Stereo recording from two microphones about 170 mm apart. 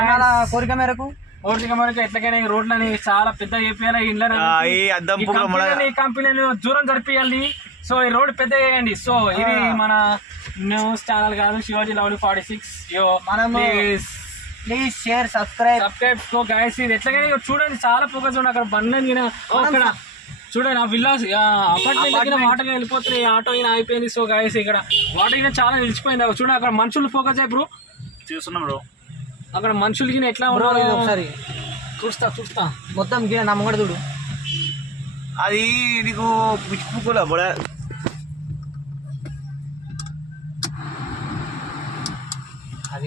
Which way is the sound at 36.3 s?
10° right (ahead or behind).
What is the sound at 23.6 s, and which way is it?
A man's voice, 80° left.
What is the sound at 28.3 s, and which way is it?
Speech, 5° left (ahead or behind).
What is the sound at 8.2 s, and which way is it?
Speech, 50° left (ahead or behind).